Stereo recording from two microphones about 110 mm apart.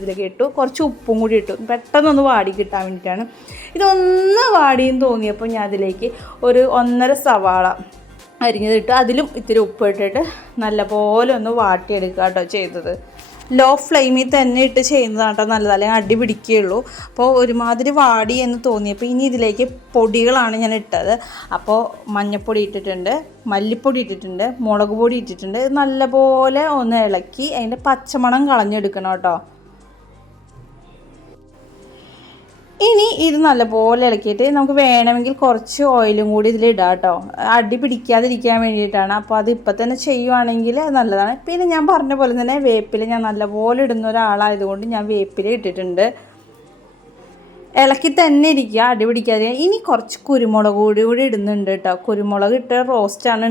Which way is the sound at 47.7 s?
25° left (ahead or behind).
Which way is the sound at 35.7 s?
30° left (ahead or behind).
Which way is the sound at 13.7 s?
15° left (ahead or behind).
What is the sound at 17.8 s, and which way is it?
A woman's voice, 40° left (ahead or behind).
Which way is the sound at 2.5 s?
30° left (ahead or behind).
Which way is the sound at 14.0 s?
25° left (ahead or behind).